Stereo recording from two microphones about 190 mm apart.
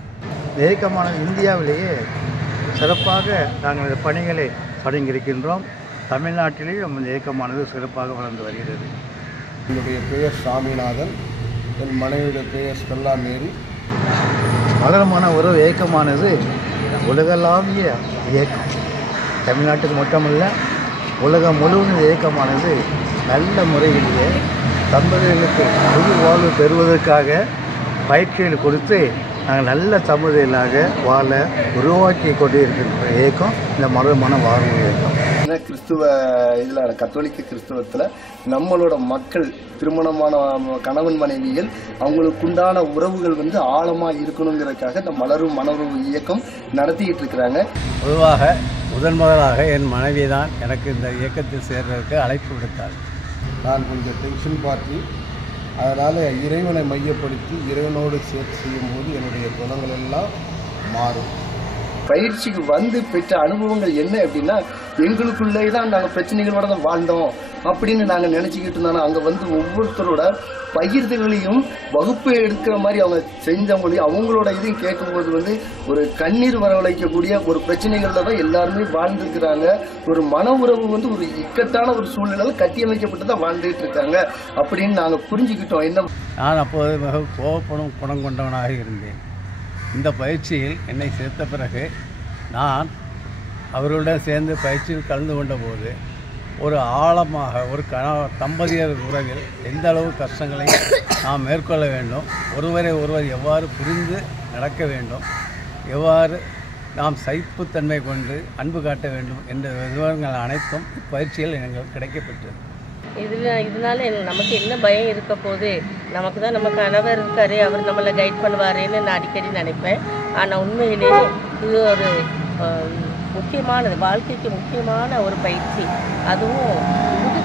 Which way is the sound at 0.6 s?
15° right (ahead or behind).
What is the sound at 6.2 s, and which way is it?
Speech, 10° right (ahead or behind).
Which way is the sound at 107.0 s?
5° left (ahead or behind).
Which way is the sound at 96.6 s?
5° left (ahead or behind).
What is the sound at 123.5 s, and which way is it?
Speech, 10° left (ahead or behind).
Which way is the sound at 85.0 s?
Centre (ahead or behind).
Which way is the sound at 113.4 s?
5° left (ahead or behind).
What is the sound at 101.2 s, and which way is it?
Speech, 5° left (ahead or behind).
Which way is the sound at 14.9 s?
20° right (ahead or behind).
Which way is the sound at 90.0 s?
5° left (ahead or behind).